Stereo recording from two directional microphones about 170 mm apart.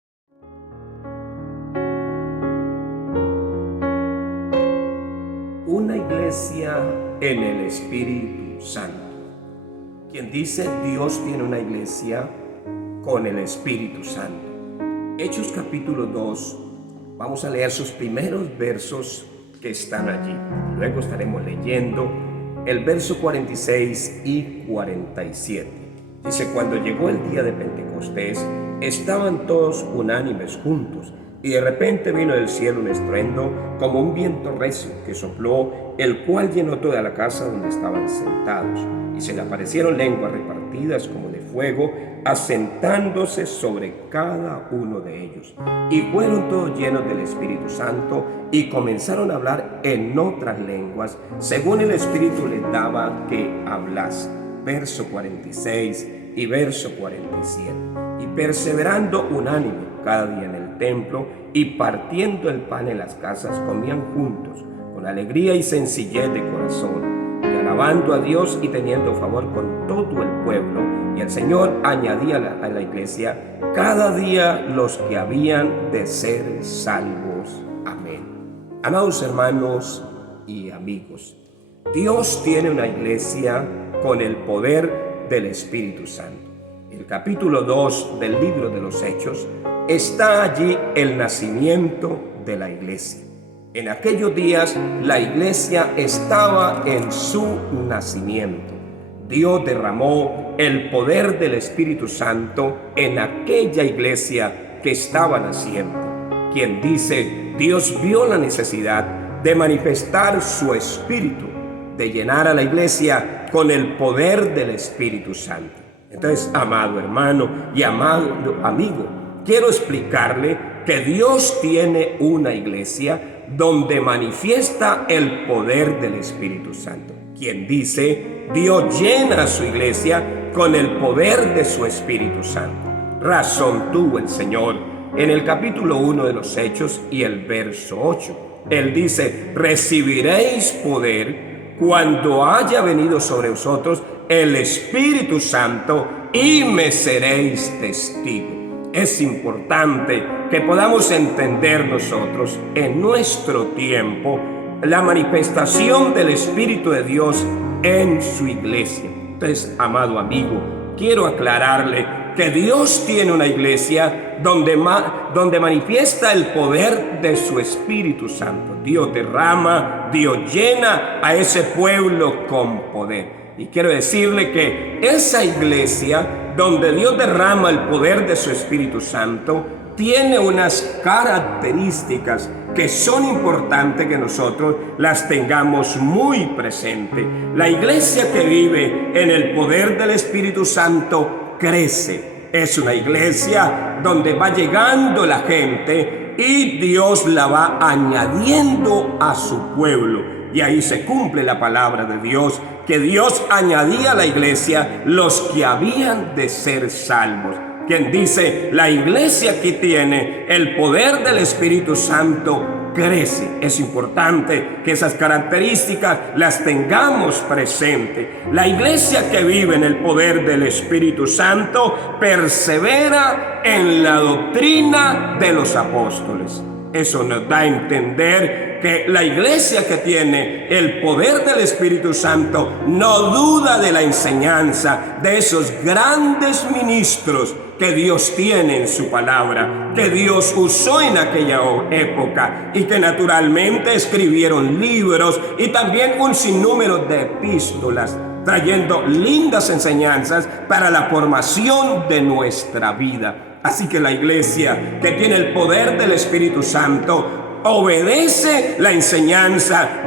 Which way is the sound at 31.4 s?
20° right (ahead or behind).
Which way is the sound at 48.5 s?
20° right (ahead or behind).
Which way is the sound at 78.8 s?
15° right (ahead or behind).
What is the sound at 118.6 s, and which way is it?
A man's voice, 20° right (ahead or behind).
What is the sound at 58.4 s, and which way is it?
A man's voice, 15° right (ahead or behind).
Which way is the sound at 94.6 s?
15° right (ahead or behind).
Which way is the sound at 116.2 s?
15° right (ahead or behind).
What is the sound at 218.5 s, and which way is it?
A man's voice, 10° right (ahead or behind).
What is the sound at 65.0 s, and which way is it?
A man's voice, 10° right (ahead or behind).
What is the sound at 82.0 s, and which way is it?
Speech, 15° right (ahead or behind).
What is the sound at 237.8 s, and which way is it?
A man's voice, 15° right (ahead or behind).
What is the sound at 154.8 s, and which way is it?
A man's voice, 10° right (ahead or behind).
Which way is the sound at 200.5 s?
15° right (ahead or behind).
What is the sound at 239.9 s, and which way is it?
A man's voice, 15° right (ahead or behind).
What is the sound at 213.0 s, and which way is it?
A man's voice, 10° right (ahead or behind).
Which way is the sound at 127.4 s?
15° right (ahead or behind).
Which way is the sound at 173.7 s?
10° right (ahead or behind).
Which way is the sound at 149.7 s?
10° right (ahead or behind).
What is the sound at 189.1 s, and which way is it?
A man's voice, 10° right (ahead or behind).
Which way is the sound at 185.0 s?
15° right (ahead or behind).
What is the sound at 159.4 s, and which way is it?
A man's voice, 5° right (ahead or behind).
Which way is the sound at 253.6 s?
20° right (ahead or behind).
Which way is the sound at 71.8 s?
10° right (ahead or behind).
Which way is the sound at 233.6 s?
15° right (ahead or behind).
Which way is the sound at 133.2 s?
10° right (ahead or behind).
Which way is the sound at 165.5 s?
10° right (ahead or behind).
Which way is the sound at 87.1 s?
10° right (ahead or behind).